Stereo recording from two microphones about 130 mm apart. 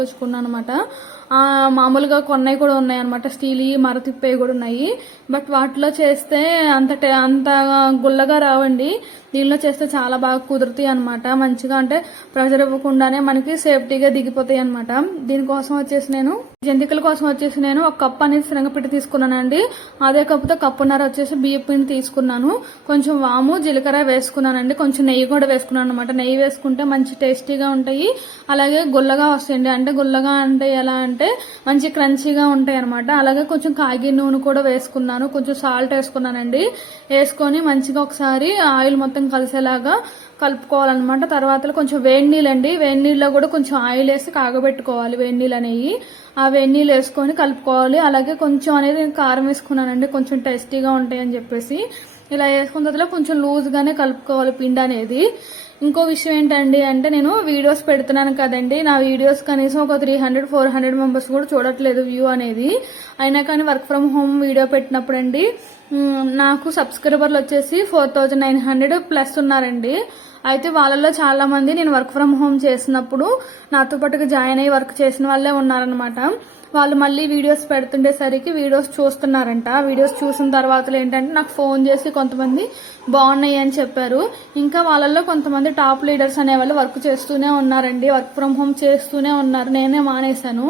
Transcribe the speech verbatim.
తెచ్చుకున్నాను అనమాట. మామూలుగా కొన్నవి కూడా ఉన్నాయి అనమాట, స్టీల్ మర తిప్పేవి కూడా ఉన్నాయి. బట్ వాటిలో చేస్తే అంత అంత గుల్లగా రావండి, దీనిలో చేస్తే చాలా బాగా కుదురుతాయి అనమాట. మంచిగా అంటే ప్రెషర్ ఇవ్వకుండానే మనకి సేఫ్టీగా దిగిపోతాయి అనమాట. దీనికోసం వచ్చేసి నేను జంతికల కోసం వచ్చేసి నేను ఒక కప్పు అనేది శనగపిండి తీసుకున్నానండి. అదే కప్పుతో కప్పున్నర వచ్చేసి బియ్యం పిండి తీసుకున్నాను. కొంచెం వాము జీలకర్ర వేసుకున్నానండి. కొంచెం నెయ్యి కూడా వేసుకున్నాను అనమాట. నెయ్యి వేసుకుంటే మంచి టేస్టీగా ఉంటాయి, అలాగే గుల్లగా వస్తాయండి. అంటే గుల్లగా అంటే ఎలా అంటే మంచి క్రంచీగా ఉంటాయి అనమాట. అలాగే కొంచెం కాగి నూనె కూడా వేసుకున్నాను, కొంచెం సాల్ట్ వేసుకున్నానండి. వేసుకొని మంచిగా ఒకసారి ఆయిల్ మొత్తం కలిసేలాగా కలుపుకోవాలన్నమాట. తర్వాత కొంచెం వేడి నీళ్ళండి, వేడి నీళ్ళలో కూడా కొంచెం ఆయిల్ వేసి కాగబెట్టుకోవాలి. వేడి నీళ్ళు అనేవి ఆ వేడి నీళ్ళు వేసుకొని కలుపుకోవాలి. అలాగే కొంచెం అనేది కారం వేసుకున్నానండి, కొంచెం టేస్టీగా ఉంటాయి అని చెప్పేసి. ఇలా వేసుకున్న తర్వాత కొంచెం లూజ్గానే కలుపుకోవాలి పిండి అనేది. ఇంకో విషయం ఏంటండి అంటే నేను వీడియోస్ పెడుతున్నాను కదండి, నా వీడియోస్ కనీసం ఒక three hundred four hundred members కూడా చూడట్లేదు వ్యూ అనేది. అయినా కానీ వర్క్ ఫ్రమ్ హోమ్ వీడియో పెట్టినప్పుడు అండి నాకు సబ్స్క్రైబర్లు వచ్చేసి four thousand nine hundred plus ఉన్నారండి. అయితే వాళ్ళలో చాలా మంది నేను వర్క్ ఫ్రమ్ హోమ్ చేసినప్పుడు నాతో పాటుగా జాయిన్ అయ్యి వర్క్ చేసిన వాళ్ళే ఉన్నారనమాట. వాళ్ళు మళ్ళీ వీడియోస్ పెడుతుండేసరికి వీడియోస్ చూస్తున్నారంట. వీడియోస్ చూసిన తర్వాత ఏంటంటే నాకు ఫోన్ చేసి కొంతమంది బాగున్నాయి అని చెప్పారు. ఇంకా వాళ్ళల్లో కొంతమంది టాప్ లీడర్స్ అనేవాళ్ళు వర్క్ చేస్తూనే ఉన్నారండి, వర్క్ ఫ్రమ్ హోమ్ చేస్తూనే ఉన్నారు. నేనే మానేశాను.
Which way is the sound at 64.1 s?
20° right (ahead or behind).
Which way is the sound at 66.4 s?
30° right (ahead or behind).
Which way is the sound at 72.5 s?
25° right (ahead or behind).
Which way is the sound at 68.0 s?
30° right (ahead or behind).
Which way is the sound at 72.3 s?
15° right (ahead or behind).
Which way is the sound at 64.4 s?
30° right (ahead or behind).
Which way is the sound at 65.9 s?
20° right (ahead or behind).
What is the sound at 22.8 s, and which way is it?
A woman's voice, 30° right (ahead or behind).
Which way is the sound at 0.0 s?
35° right (ahead or behind).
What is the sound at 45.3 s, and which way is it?
A woman's voice, 35° right (ahead or behind).